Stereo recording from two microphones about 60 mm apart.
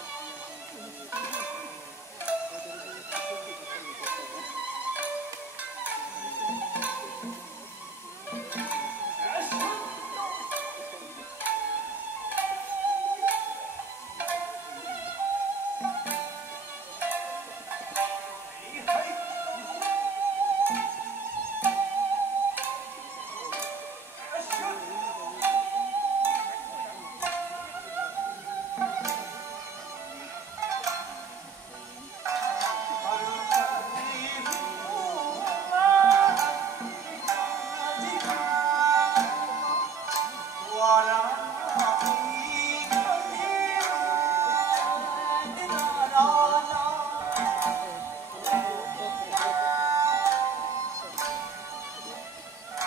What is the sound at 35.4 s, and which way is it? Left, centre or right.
Music, right.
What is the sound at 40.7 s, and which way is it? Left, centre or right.
Music, right.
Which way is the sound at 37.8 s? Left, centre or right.
Right.